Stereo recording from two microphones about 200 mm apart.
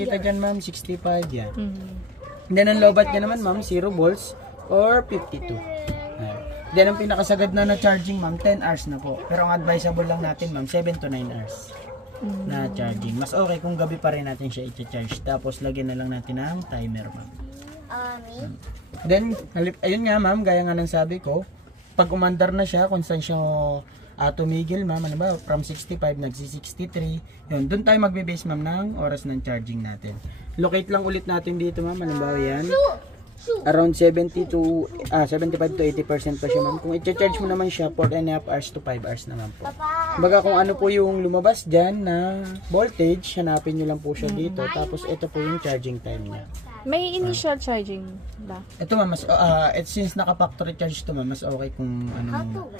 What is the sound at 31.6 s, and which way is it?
Speech, 45° right (ahead or behind).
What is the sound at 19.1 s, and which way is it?
Speech, 55° right (ahead or behind).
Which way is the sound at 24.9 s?
55° right (ahead or behind).